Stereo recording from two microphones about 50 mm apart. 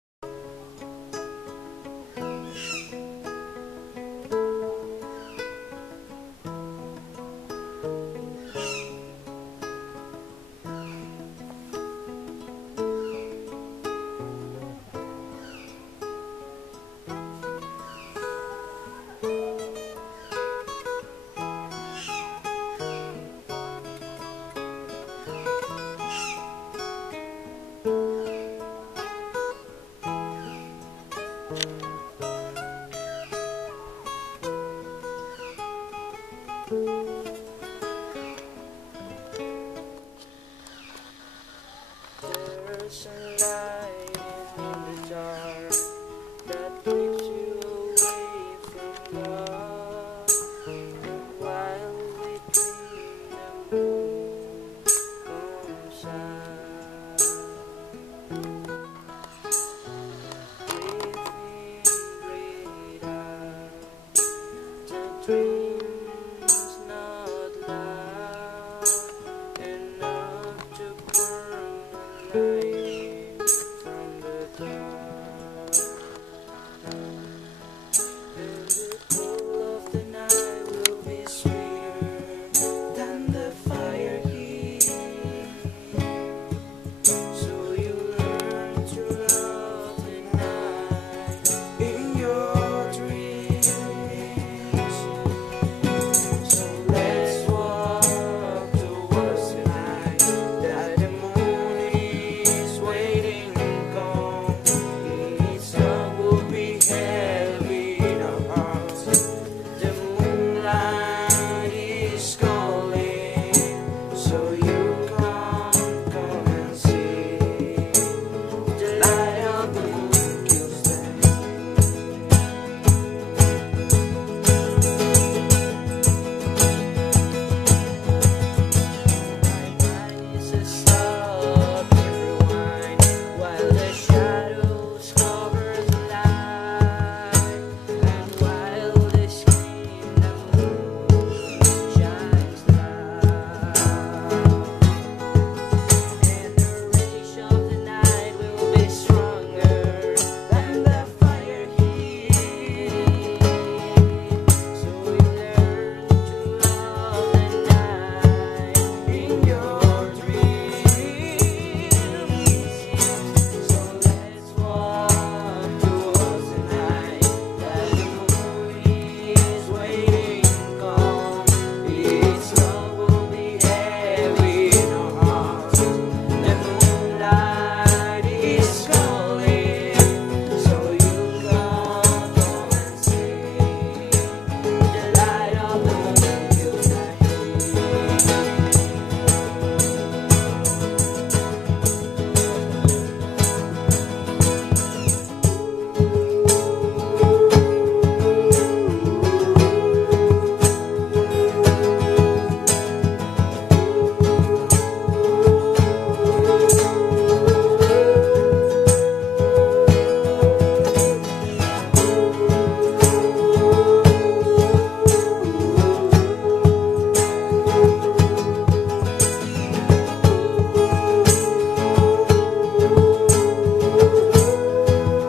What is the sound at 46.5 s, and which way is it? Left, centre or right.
Music, centre.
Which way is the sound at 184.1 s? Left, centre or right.
Centre.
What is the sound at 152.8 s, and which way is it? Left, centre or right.
Music, centre.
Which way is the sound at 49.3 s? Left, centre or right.
Centre.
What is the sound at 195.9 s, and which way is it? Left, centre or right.
Music, centre.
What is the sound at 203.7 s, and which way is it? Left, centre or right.
Music, centre.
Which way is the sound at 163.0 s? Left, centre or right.
Centre.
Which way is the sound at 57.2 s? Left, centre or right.
Centre.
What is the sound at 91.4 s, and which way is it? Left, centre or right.
Music, centre.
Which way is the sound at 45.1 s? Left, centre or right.
Right.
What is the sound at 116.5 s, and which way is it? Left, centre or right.
Music, centre.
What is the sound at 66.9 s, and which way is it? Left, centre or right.
Music, centre.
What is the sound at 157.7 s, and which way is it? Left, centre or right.
Music, centre.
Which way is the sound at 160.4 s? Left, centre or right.
Centre.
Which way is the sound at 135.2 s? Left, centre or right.
Centre.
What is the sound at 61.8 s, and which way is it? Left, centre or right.
Music, centre.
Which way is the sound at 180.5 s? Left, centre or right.
Centre.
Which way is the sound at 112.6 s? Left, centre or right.
Centre.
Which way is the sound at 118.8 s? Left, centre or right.
Centre.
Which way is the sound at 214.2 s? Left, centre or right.
Centre.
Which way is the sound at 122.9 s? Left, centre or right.
Centre.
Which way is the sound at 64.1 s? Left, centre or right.
Centre.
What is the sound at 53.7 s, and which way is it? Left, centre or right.
Music, centre.